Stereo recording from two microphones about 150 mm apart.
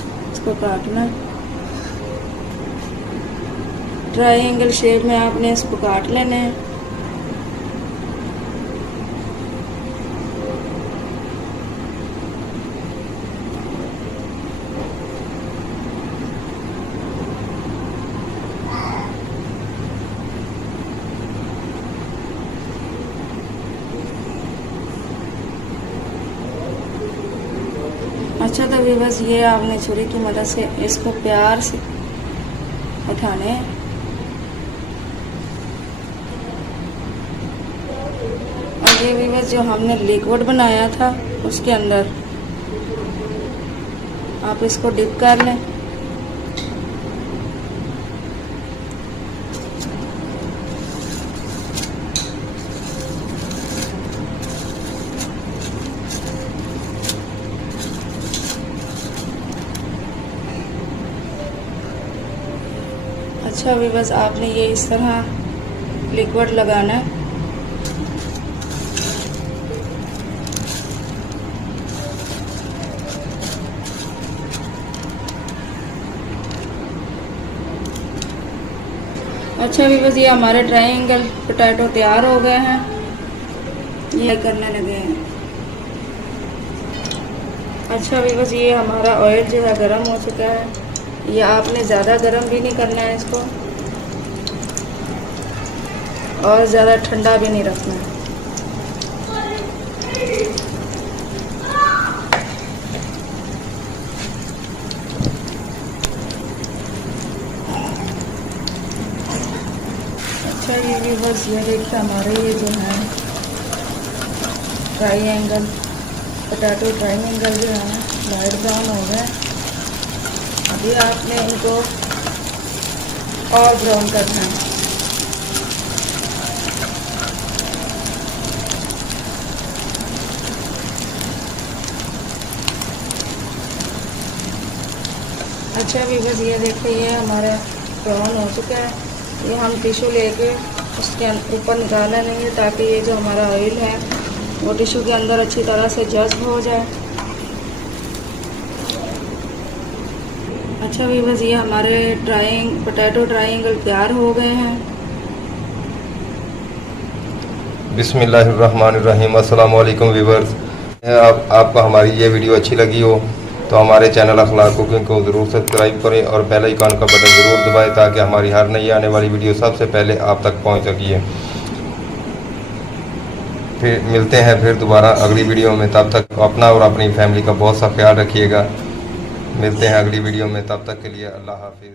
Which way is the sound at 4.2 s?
40° right (ahead or behind).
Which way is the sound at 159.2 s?
5° left (ahead or behind).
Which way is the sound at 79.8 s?
35° right (ahead or behind).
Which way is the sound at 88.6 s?
55° right (ahead or behind).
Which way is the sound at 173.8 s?
Centre (ahead or behind).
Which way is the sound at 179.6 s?
Centre (ahead or behind).